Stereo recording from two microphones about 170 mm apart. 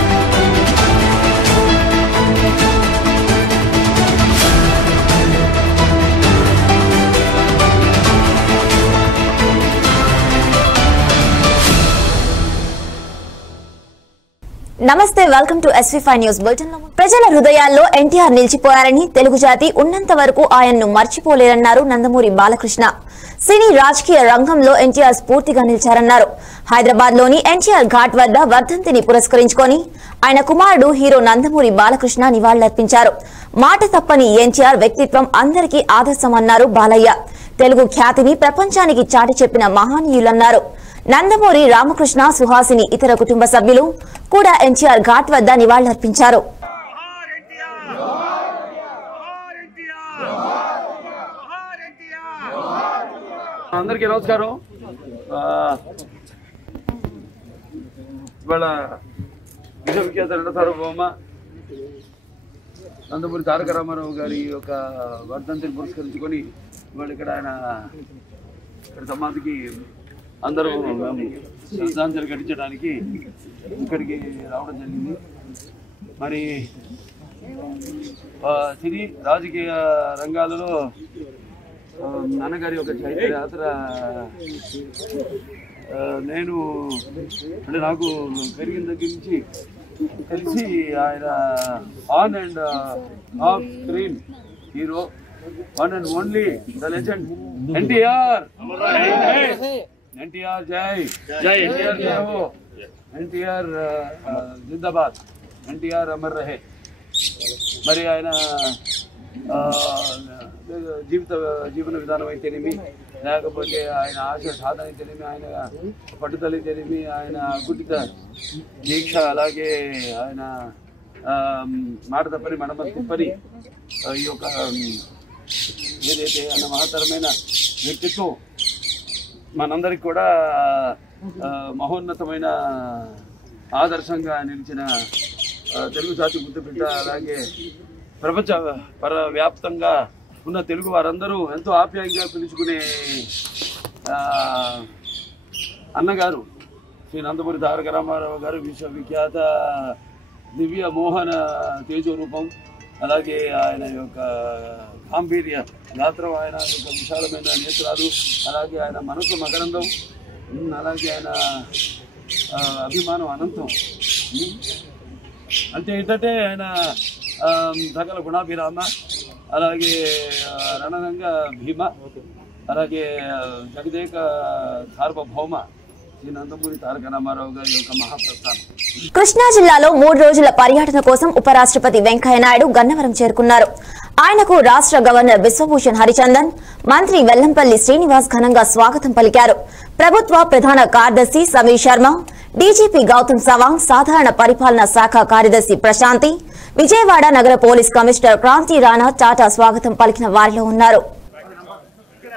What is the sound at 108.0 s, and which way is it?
A man's voice, 10° right (ahead or behind).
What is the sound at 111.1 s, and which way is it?
A man's voice, 5° right (ahead or behind).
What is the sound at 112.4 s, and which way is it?
A man's voice, 10° right (ahead or behind).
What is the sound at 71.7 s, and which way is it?
Speech, 5° left (ahead or behind).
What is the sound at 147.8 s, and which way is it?
Speech, 10° right (ahead or behind).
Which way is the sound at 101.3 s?
30° right (ahead or behind).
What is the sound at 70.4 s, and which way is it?
Speech, centre (ahead or behind).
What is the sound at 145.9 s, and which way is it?
Speech, 10° right (ahead or behind).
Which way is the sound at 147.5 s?
20° right (ahead or behind).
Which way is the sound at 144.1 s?
Centre (ahead or behind).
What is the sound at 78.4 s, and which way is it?
Speech, 5° right (ahead or behind).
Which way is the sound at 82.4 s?
Centre (ahead or behind).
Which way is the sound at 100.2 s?
10° right (ahead or behind).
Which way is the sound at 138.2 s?
10° right (ahead or behind).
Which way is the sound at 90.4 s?
15° right (ahead or behind).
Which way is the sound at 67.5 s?
Centre (ahead or behind).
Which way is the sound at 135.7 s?
10° left (ahead or behind).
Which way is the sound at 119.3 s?
10° right (ahead or behind).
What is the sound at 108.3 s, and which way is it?
Speech, 5° left (ahead or behind).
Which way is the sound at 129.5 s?
10° right (ahead or behind).